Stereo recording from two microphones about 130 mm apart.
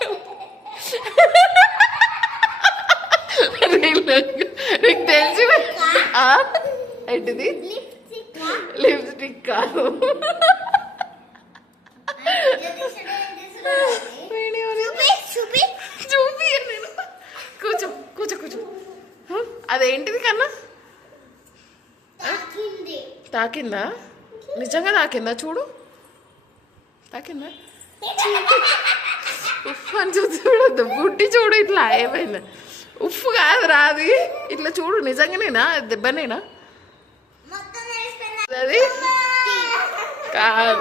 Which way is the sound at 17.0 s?
5° left (ahead or behind).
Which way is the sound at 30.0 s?
10° right (ahead or behind).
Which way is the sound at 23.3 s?
Centre (ahead or behind).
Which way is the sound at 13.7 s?
20° left (ahead or behind).